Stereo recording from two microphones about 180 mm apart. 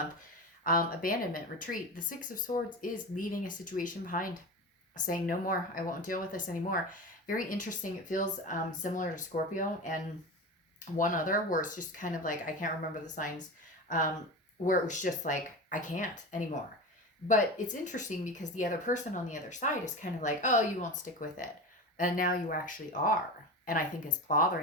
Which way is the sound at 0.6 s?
50° left (ahead or behind).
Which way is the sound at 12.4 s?
45° left (ahead or behind).